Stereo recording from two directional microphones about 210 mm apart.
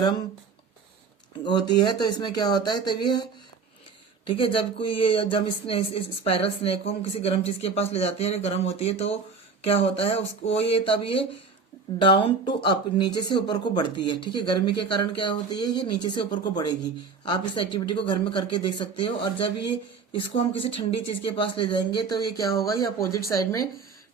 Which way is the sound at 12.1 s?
25° left (ahead or behind).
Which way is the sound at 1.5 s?
20° left (ahead or behind).